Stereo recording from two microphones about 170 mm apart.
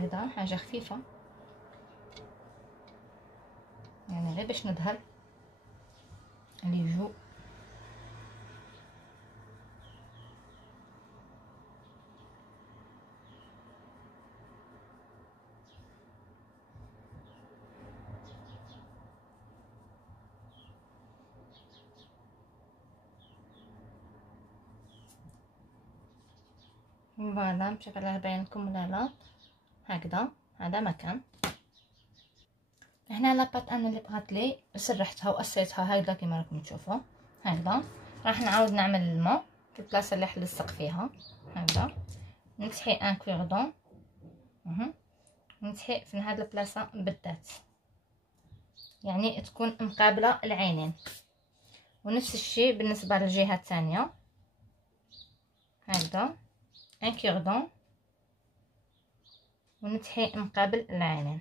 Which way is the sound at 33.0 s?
30° left (ahead or behind).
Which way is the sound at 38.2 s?
20° left (ahead or behind).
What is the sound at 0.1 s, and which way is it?
Speech, 30° left (ahead or behind).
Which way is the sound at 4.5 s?
30° left (ahead or behind).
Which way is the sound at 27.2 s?
35° left (ahead or behind).